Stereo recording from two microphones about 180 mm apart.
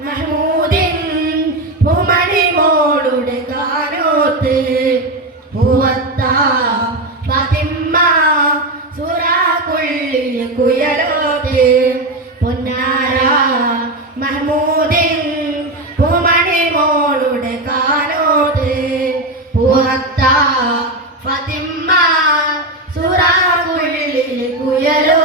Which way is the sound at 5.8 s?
55° right (ahead or behind).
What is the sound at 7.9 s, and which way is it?
Music, 50° right (ahead or behind).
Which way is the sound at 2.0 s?
55° right (ahead or behind).